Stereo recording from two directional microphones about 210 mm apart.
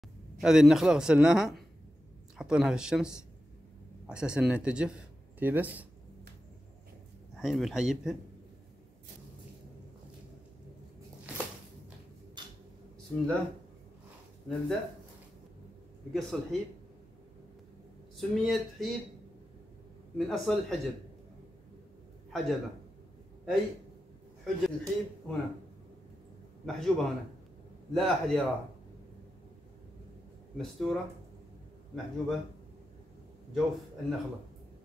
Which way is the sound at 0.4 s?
Centre (ahead or behind).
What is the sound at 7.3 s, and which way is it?
A man's voice, centre (ahead or behind).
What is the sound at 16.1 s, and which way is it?
A man's voice, centre (ahead or behind).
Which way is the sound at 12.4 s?
20° right (ahead or behind).